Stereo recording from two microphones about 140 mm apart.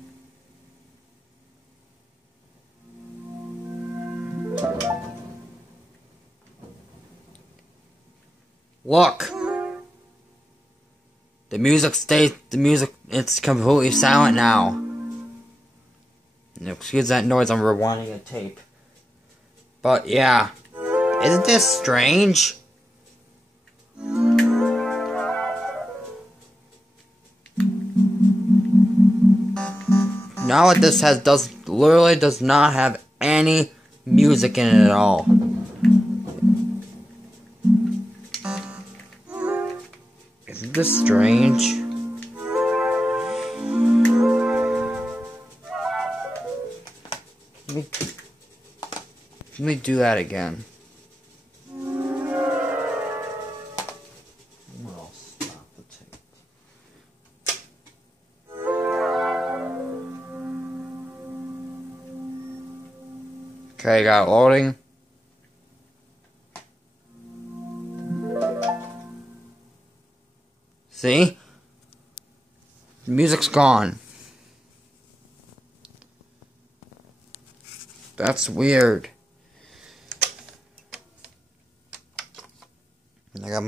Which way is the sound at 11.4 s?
5° left (ahead or behind).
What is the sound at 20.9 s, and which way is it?
Speech, 5° right (ahead or behind).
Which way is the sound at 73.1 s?
5° right (ahead or behind).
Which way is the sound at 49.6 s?
5° left (ahead or behind).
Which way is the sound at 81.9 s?
Centre (ahead or behind).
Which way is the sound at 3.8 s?
15° right (ahead or behind).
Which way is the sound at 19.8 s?
Centre (ahead or behind).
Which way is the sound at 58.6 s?
10° right (ahead or behind).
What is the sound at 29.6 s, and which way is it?
Music, 15° left (ahead or behind).